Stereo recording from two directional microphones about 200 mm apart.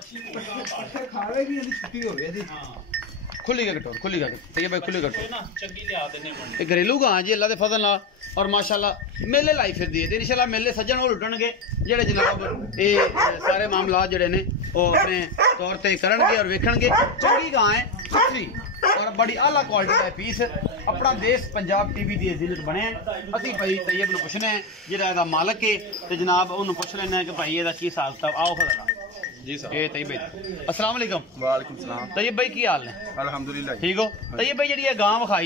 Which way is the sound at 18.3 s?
55° left (ahead or behind).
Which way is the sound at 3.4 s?
65° left (ahead or behind).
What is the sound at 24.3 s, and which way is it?
A man's voice, 40° left (ahead or behind).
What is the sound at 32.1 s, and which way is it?
Speech, 5° left (ahead or behind).